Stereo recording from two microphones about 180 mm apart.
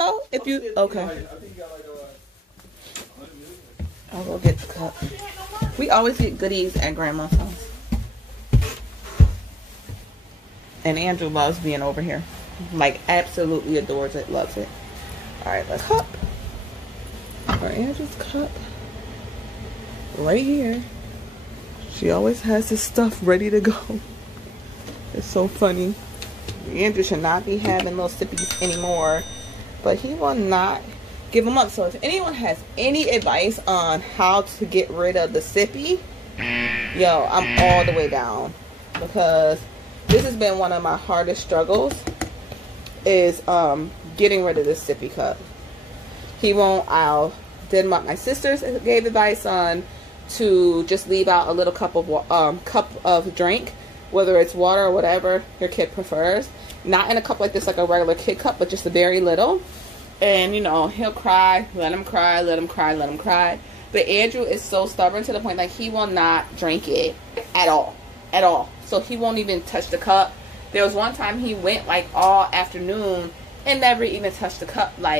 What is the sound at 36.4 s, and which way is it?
Music, centre (ahead or behind).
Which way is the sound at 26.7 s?
10° right (ahead or behind).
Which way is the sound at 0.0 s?
35° right (ahead or behind).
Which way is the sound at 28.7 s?
Centre (ahead or behind).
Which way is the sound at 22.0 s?
5° right (ahead or behind).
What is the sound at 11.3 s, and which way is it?
A man's voice, 20° right (ahead or behind).